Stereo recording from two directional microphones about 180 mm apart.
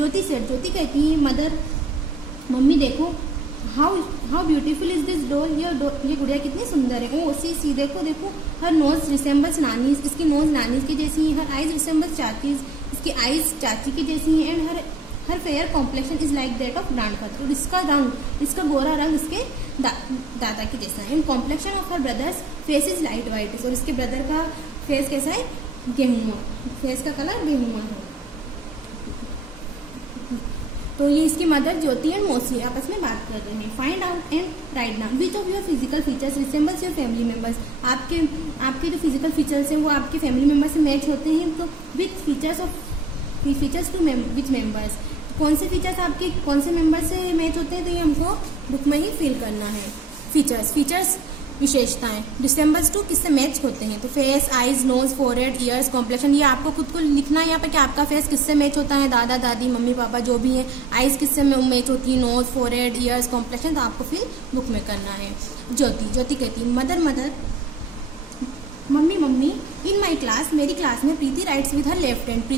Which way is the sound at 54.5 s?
75° right (ahead or behind).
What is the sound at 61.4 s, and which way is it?
A woman's voice, 80° right.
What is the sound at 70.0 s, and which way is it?
A woman's voice, 55° right (ahead or behind).